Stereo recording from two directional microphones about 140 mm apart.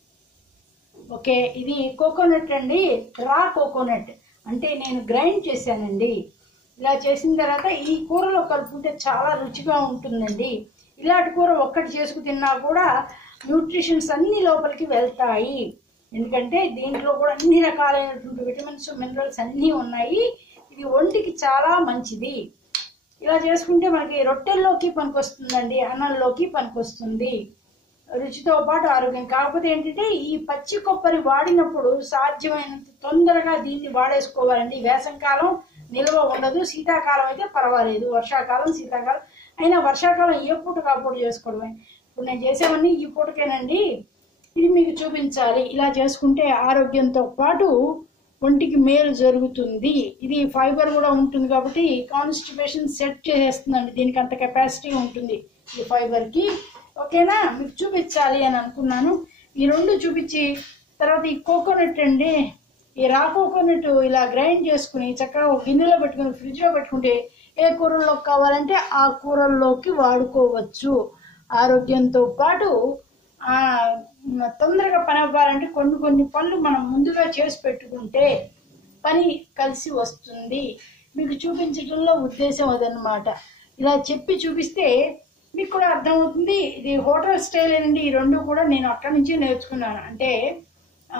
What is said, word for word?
Okay, ఇది coconut అండి, రా కోకోనట్ అంటే నేను గ్రైండ్ చేశానండి. ఇలా చేసిన తర్వాత ఈ కూరలో కలుపుకుంటే చాలా రుచిగా ఉంటుందండి. ఇలాంటి కూర ఒక్కటి చేసుకు తిన్నా కూడా న్యూట్రిషన్స్ అన్ని లోపలికి వెళ్తాయి. ఎందుకంటే దీంట్లో కూడా అన్ని రకాలైనటువంటి విటమిన్స్ మినరల్స్ అన్నీ ఉన్నాయి. ఇది ఒంటికి చాలా మంచిది. ఇలా చేసుకుంటే మనకి రొట్టెల్లోకి పనికొస్తుందండి, అన్నంలోకి పనికొస్తుంది. రుచితో పాటు ఆరోగ్యం. కాకపోతే ఏంటంటే ఈ పచ్చి కొబ్బరి వాడినప్పుడు సాధ్యమైనంత తొందరగా దీన్ని వాడేసుకోవాలండి. వేసవికాలం నిల్వ ఉండదు, శీతాకాలం అయితే పర్వాలేదు, వర్షాకాలం శీతాకాలం అయినా వర్షాకాలం ఏ పూట కాపూట చేసుకోవడమే. ఇప్పుడు నేను చేసేవన్నీ ఈ పూటకేనండి. ఇది మీకు చూపించాలి. ఇలా చేసుకుంటే ఆరోగ్యంతో పాటు ఒంటికి మేలు జరుగుతుంది. ఇది ఫైబర్ కూడా ఉంటుంది కాబట్టి కాన్స్టిపేషన్ సెట్ చేసేస్తుందండి. దీనికి అంత కెపాసిటీ ఉంటుంది ఈ ఫైబర్కి. ఓకేనా, మీకు చూపించాలి అని అనుకున్నాను. ఈ రెండు చూపించి తర్వాత ఈ కోకోనట్ అండి, ఈ రా కోకోనట్ ఇలా గ్రైండ్ చేసుకుని చక్కగా ఒక గిన్నెలో పెట్టుకుని ఫ్రిడ్జ్లో పెట్టుకుంటే ఏ కూరల్లోకి కావాలంటే ఆ కూరల్లోకి వాడుకోవచ్చు. ఆరోగ్యంతో పాటు తొందరగా పని అవ్వాలంటే కొన్ని కొన్ని పనులు మనం ముందుగా చేసి పెట్టుకుంటే పని కలిసి వస్తుంది. మీకు చూపించడంలో ఉద్దేశం అదనమాట. ఇలా చెప్పి చూపిస్తే మీకు కూడా అర్థమవుతుంది. ఇది హోటల్ స్టైల్ అండి. ఈ రెండు కూడా నేను అక్కడి నుంచి నేర్చుకున్నాను. అంటే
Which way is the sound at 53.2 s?
50° left (ahead or behind).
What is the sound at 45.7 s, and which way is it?
A woman's voice, 55° left (ahead or behind).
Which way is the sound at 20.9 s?
25° left (ahead or behind).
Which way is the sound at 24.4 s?
20° left (ahead or behind).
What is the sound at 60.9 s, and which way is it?
A woman's voice, 65° left (ahead or behind).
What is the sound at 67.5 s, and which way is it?
A woman's voice, 40° left (ahead or behind).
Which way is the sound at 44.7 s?
35° left (ahead or behind).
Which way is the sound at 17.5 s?
25° left (ahead or behind).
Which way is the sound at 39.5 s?
25° left (ahead or behind).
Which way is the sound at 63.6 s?
60° left (ahead or behind).